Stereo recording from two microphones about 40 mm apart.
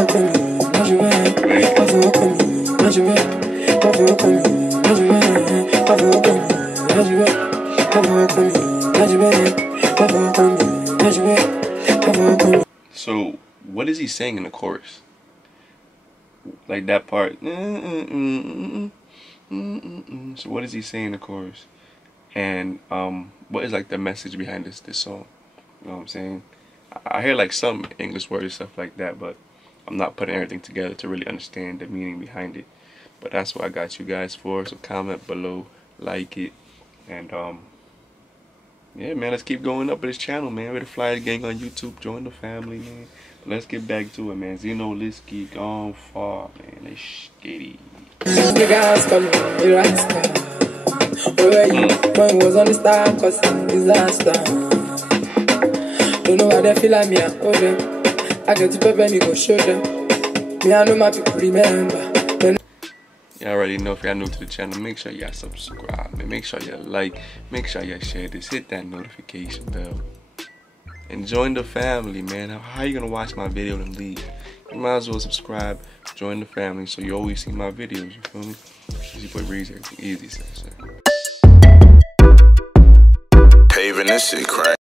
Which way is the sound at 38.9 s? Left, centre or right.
Centre.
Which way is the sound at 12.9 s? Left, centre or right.
Centre.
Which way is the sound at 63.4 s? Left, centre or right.
Centre.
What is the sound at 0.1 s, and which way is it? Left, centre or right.
Music, right.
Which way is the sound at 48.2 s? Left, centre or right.
Right.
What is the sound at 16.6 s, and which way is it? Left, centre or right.
Speech, centre.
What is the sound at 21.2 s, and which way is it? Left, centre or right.
Speech, centre.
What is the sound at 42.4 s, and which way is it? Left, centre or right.
Speech, centre.